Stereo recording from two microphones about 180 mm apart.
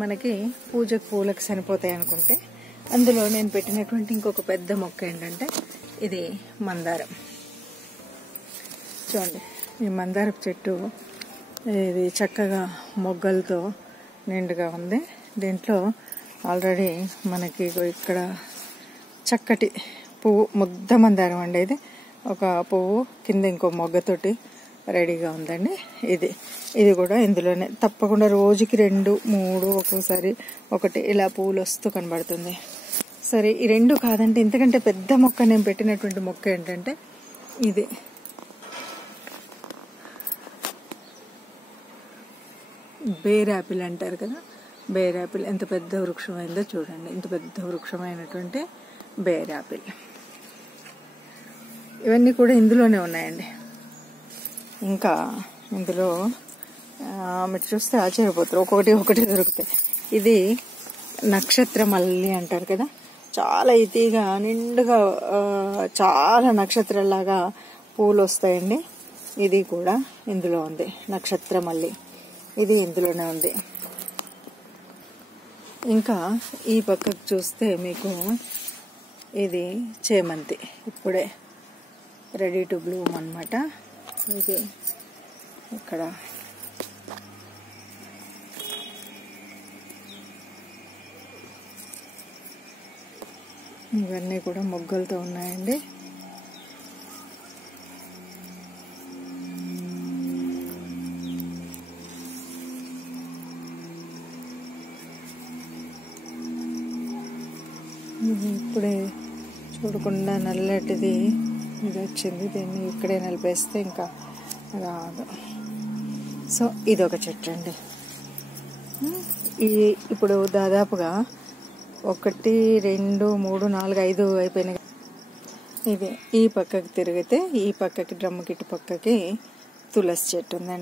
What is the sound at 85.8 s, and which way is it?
Speech, 5° right (ahead or behind).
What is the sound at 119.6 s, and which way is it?
Speech, 5° right (ahead or behind).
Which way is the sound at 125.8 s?
Centre (ahead or behind).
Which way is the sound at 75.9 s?
Centre (ahead or behind).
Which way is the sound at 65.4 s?
5° right (ahead or behind).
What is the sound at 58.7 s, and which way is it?
A woman's voice, centre (ahead or behind).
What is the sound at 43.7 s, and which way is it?
Speech, 5° left (ahead or behind).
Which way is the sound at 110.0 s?
Centre (ahead or behind).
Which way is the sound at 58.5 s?
20° left (ahead or behind).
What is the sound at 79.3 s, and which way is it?
Speech, 5° left (ahead or behind).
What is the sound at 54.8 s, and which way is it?
Speech, centre (ahead or behind).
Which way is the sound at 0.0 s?
Centre (ahead or behind).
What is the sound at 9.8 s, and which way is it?
Speech, 5° right (ahead or behind).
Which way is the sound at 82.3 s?
10° right (ahead or behind).